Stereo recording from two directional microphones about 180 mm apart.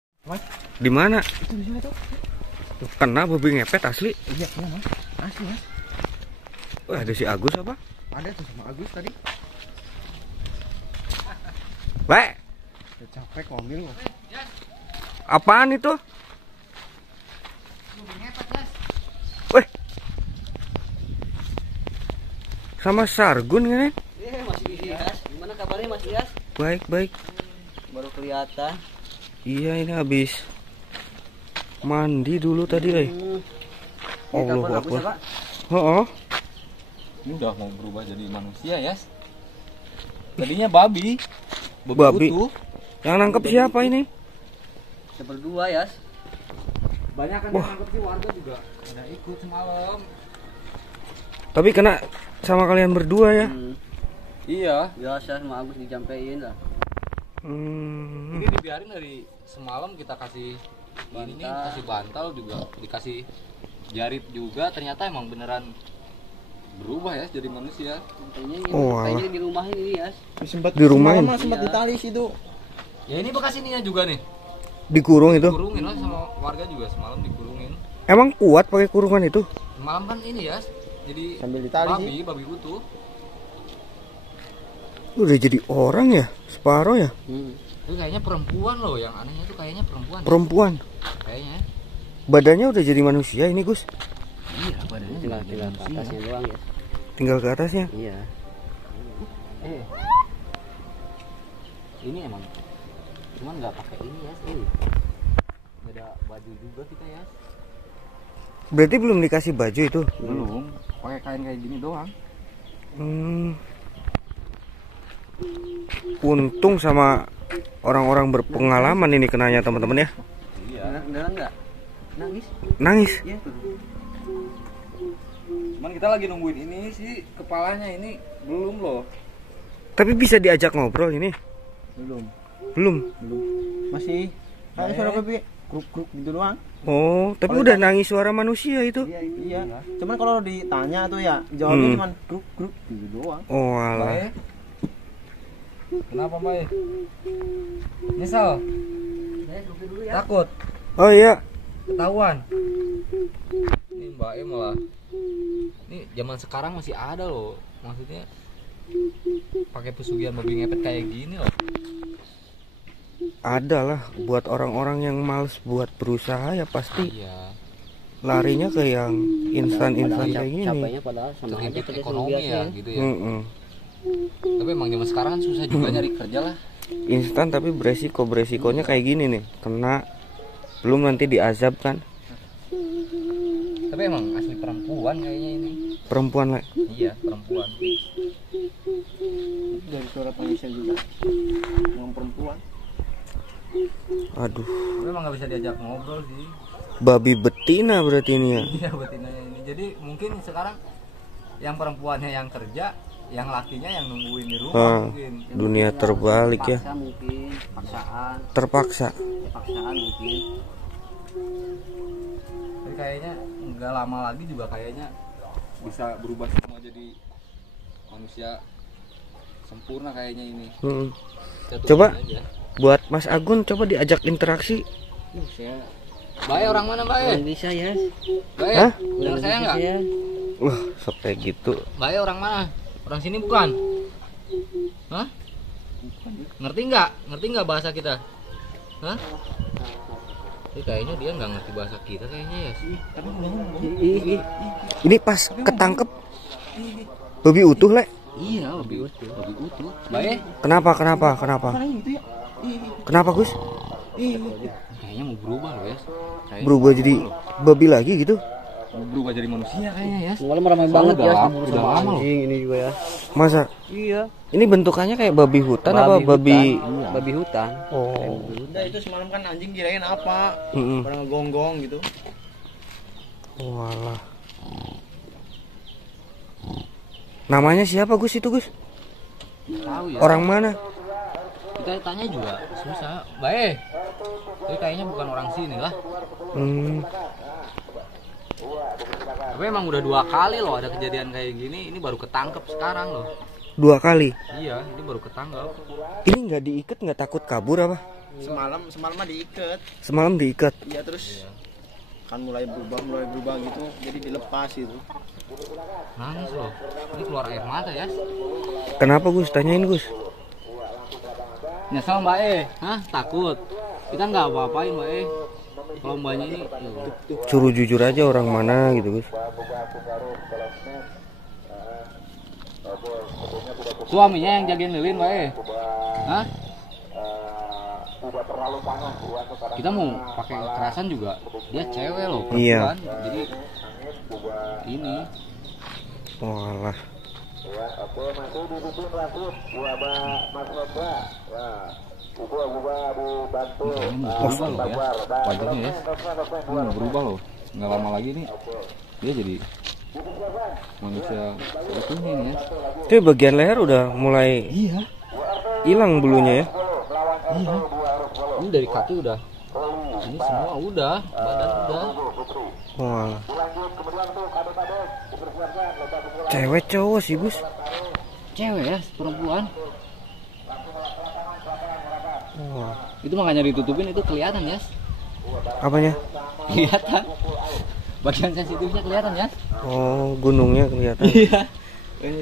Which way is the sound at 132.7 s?
15° left (ahead or behind).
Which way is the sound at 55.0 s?
5° left (ahead or behind).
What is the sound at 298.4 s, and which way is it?
Speech, 85° left.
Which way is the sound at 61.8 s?
20° left (ahead or behind).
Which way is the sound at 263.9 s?
10° right (ahead or behind).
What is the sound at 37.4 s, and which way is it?
Speech, 40° left (ahead or behind).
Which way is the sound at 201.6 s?
10° left (ahead or behind).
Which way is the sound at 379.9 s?
15° left (ahead or behind).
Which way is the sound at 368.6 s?
40° right (ahead or behind).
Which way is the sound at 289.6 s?
15° right (ahead or behind).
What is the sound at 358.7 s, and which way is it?
Speech, 25° right (ahead or behind).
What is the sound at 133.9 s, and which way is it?
Speech, 35° right (ahead or behind).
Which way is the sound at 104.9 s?
35° left (ahead or behind).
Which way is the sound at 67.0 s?
20° left (ahead or behind).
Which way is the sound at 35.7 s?
10° left (ahead or behind).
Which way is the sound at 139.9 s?
35° right (ahead or behind).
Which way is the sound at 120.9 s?
Centre (ahead or behind).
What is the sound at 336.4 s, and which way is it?
Speech, 15° left (ahead or behind).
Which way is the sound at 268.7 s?
60° left (ahead or behind).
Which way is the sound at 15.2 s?
10° left (ahead or behind).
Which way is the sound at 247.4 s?
20° left (ahead or behind).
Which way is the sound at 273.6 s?
15° left (ahead or behind).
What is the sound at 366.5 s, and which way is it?
Speech, 15° left (ahead or behind).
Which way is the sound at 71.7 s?
30° right (ahead or behind).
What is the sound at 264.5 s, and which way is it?
A man's voice, 10° left (ahead or behind).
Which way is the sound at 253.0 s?
20° left (ahead or behind).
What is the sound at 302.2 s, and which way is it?
Speech, 65° left (ahead or behind).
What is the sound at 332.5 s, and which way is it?
Speech, 15° left (ahead or behind).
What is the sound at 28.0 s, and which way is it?
Speech, 5° right (ahead or behind).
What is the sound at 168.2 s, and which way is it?
Speech, 15° left (ahead or behind).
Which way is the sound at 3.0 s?
5° left (ahead or behind).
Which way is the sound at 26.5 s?
5° left (ahead or behind).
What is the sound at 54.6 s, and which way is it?
Speech, 30° left (ahead or behind).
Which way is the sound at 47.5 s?
15° left (ahead or behind).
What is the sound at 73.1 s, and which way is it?
Speech, 20° left (ahead or behind).